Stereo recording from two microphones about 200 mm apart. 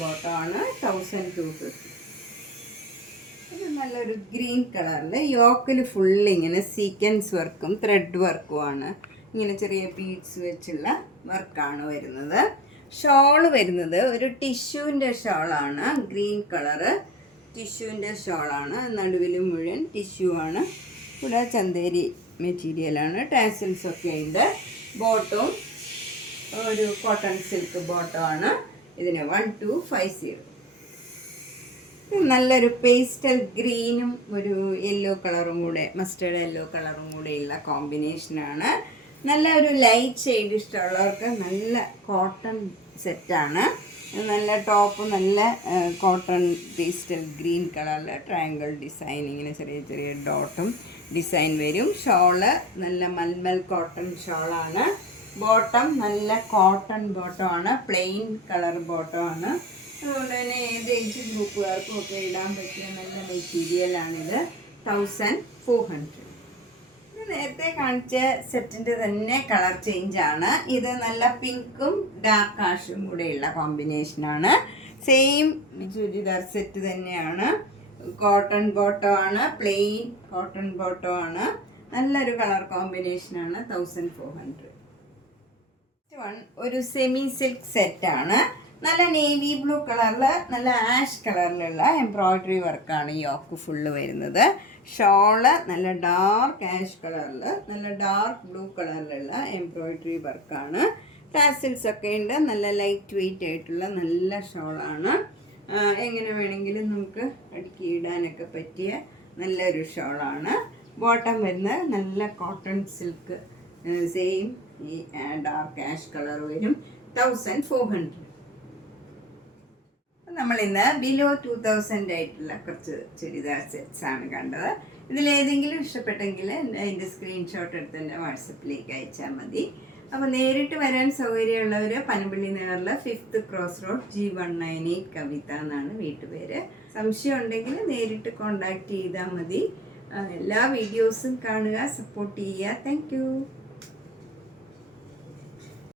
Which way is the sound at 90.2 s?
15° left (ahead or behind).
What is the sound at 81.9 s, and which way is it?
A woman's voice, 10° left (ahead or behind).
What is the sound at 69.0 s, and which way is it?
A woman's voice, 20° left (ahead or behind).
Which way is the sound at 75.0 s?
45° left (ahead or behind).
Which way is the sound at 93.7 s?
40° left (ahead or behind).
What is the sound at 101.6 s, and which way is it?
Speech, 30° left (ahead or behind).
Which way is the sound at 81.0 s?
30° left (ahead or behind).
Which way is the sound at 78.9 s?
20° left (ahead or behind).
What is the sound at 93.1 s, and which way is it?
Speech, 25° left (ahead or behind).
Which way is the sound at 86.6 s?
20° left (ahead or behind).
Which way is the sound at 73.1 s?
20° left (ahead or behind).